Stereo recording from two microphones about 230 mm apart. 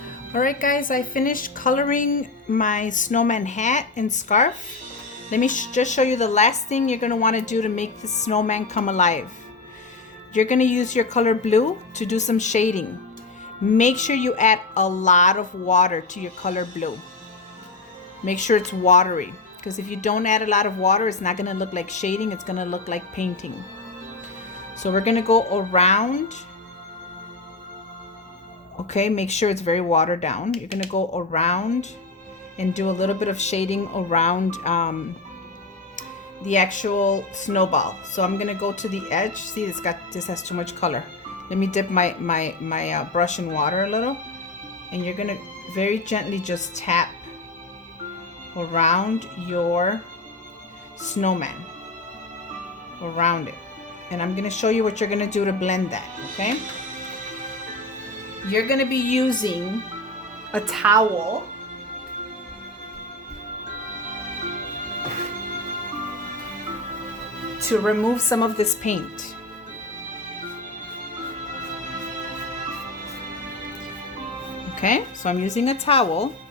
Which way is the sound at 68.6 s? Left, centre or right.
Left.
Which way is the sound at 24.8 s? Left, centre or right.
Left.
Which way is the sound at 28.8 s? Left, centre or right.
Left.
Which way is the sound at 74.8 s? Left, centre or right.
Left.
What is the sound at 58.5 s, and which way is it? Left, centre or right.
Speech, left.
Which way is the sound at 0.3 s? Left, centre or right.
Left.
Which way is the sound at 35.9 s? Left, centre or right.
Left.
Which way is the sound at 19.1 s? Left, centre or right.
Left.